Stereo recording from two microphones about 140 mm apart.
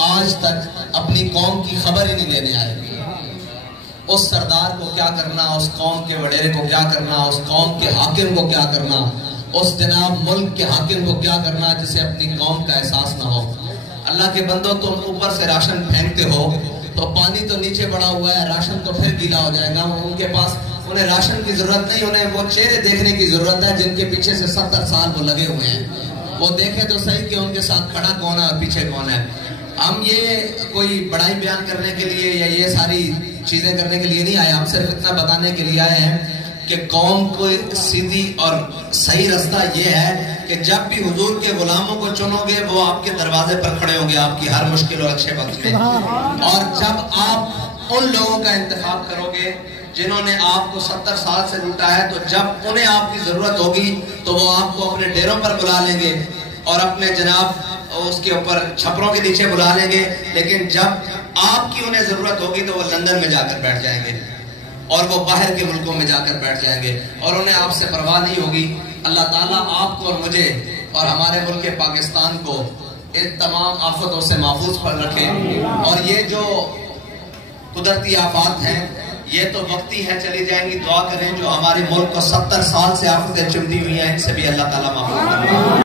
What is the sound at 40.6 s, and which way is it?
A man's voice, 60° right (ahead or behind).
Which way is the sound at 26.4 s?
65° right (ahead or behind).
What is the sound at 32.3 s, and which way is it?
A man's voice, 60° right (ahead or behind).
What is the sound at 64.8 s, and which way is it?
A man's voice, 60° right (ahead or behind).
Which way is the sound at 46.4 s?
50° right (ahead or behind).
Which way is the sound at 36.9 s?
60° right (ahead or behind).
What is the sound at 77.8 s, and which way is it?
A man's voice, 65° right (ahead or behind).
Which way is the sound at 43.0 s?
60° right (ahead or behind).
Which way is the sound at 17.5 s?
60° right (ahead or behind).